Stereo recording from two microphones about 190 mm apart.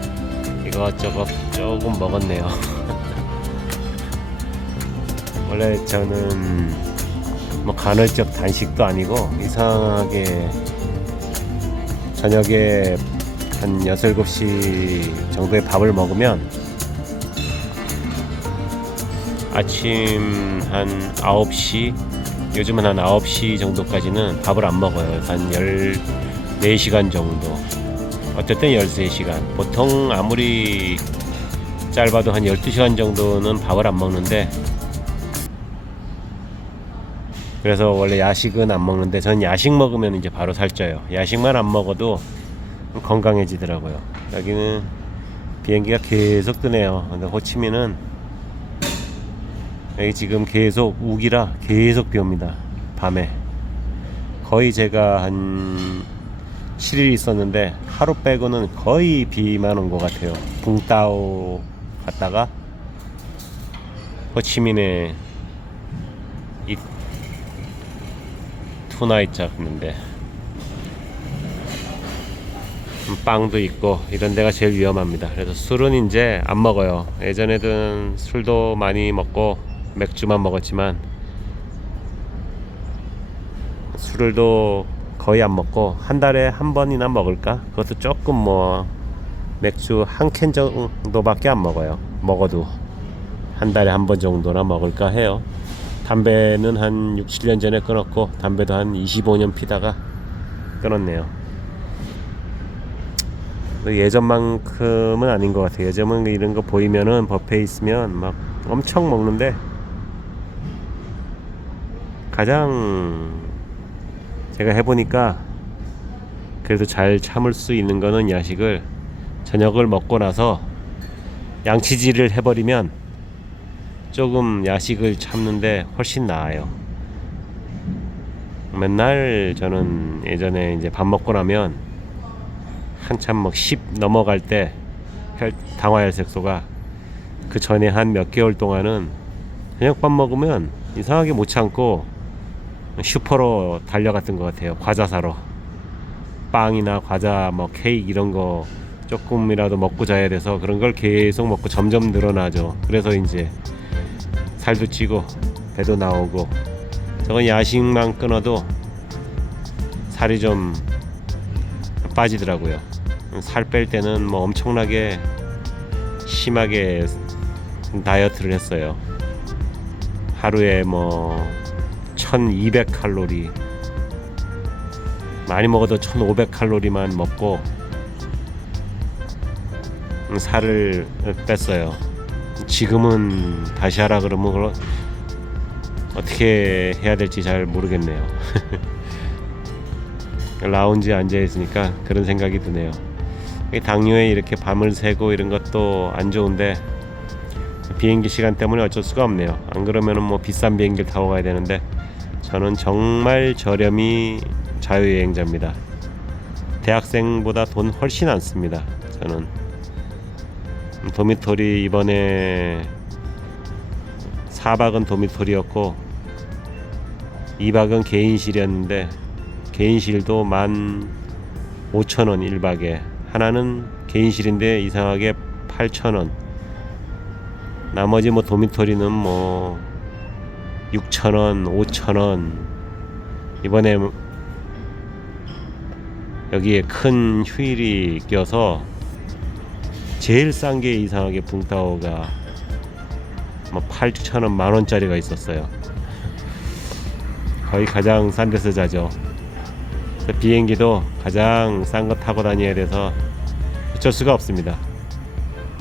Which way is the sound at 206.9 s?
Centre (ahead or behind).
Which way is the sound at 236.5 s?
5° left (ahead or behind).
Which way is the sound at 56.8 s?
20° right (ahead or behind).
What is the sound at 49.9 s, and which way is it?
Speech, 15° right (ahead or behind).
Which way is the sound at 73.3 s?
5° right (ahead or behind).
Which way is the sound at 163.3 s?
Centre (ahead or behind).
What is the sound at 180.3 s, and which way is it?
Speech, 5° right (ahead or behind).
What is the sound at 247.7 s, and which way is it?
Speech, 5° left (ahead or behind).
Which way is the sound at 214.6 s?
Centre (ahead or behind).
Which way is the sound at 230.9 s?
Centre (ahead or behind).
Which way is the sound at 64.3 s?
10° right (ahead or behind).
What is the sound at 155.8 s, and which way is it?
Speech, 20° right (ahead or behind).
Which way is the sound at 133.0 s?
5° right (ahead or behind).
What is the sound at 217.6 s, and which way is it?
Speech, 5° right (ahead or behind).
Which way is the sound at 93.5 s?
20° right (ahead or behind).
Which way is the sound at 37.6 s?
10° right (ahead or behind).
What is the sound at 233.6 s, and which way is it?
Speech, centre (ahead or behind).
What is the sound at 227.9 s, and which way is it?
Speech, 5° right (ahead or behind).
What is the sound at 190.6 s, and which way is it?
Speech, 5° left (ahead or behind).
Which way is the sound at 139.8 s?
10° right (ahead or behind).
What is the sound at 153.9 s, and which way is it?
Music, centre (ahead or behind).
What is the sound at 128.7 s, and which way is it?
Speech, 5° right (ahead or behind).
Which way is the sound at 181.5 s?
Centre (ahead or behind).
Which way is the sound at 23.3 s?
5° right (ahead or behind).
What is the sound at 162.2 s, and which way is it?
Speech, centre (ahead or behind).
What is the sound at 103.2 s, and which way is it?
Vehicle, 15° right (ahead or behind).